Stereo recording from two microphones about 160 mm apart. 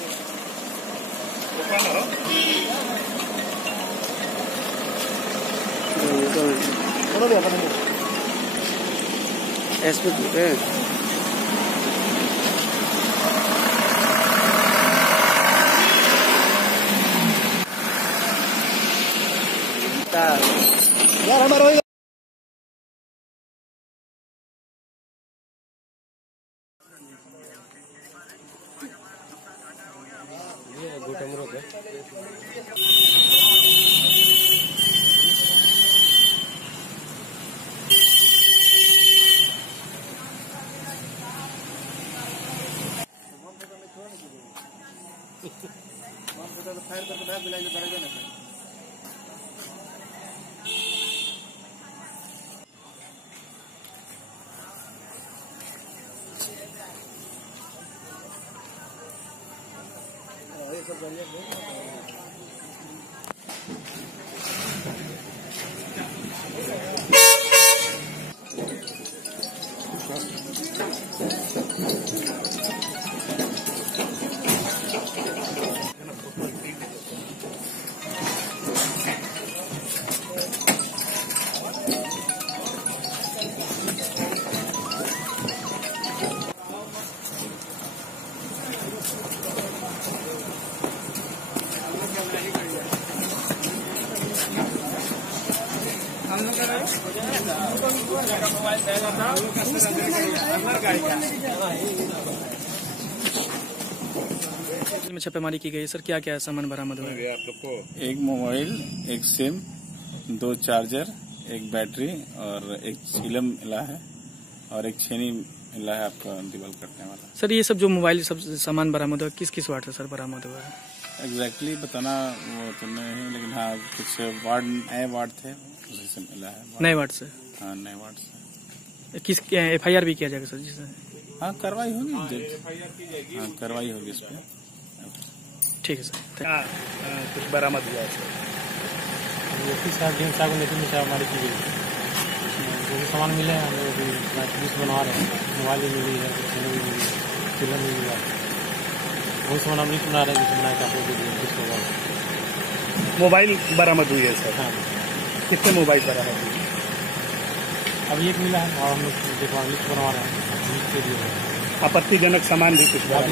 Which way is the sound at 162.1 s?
40° right (ahead or behind).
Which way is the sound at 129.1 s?
10° right (ahead or behind).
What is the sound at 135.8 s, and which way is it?
Speech, 5° right (ahead or behind).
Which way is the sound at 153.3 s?
30° right (ahead or behind).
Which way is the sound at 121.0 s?
Centre (ahead or behind).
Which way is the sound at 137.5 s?
25° right (ahead or behind).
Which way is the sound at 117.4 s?
Centre (ahead or behind).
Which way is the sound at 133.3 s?
Centre (ahead or behind).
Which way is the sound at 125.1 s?
Centre (ahead or behind).